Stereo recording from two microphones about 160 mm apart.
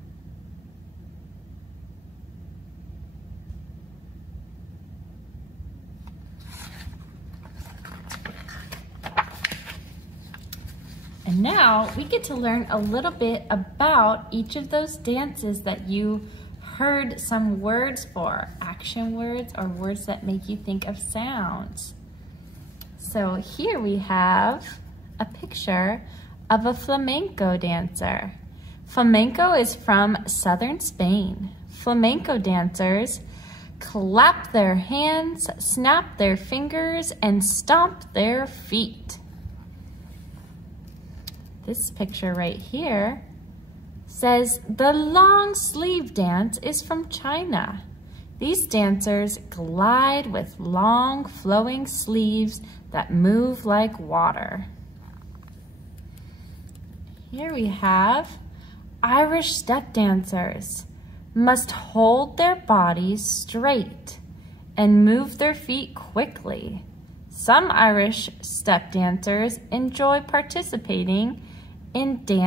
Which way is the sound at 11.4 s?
40° left (ahead or behind).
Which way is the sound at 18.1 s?
30° left (ahead or behind).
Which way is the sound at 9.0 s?
10° right (ahead or behind).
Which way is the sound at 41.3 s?
20° left (ahead or behind).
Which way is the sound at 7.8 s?
25° right (ahead or behind).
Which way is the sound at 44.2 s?
20° left (ahead or behind).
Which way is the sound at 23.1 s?
25° left (ahead or behind).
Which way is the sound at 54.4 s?
20° left (ahead or behind).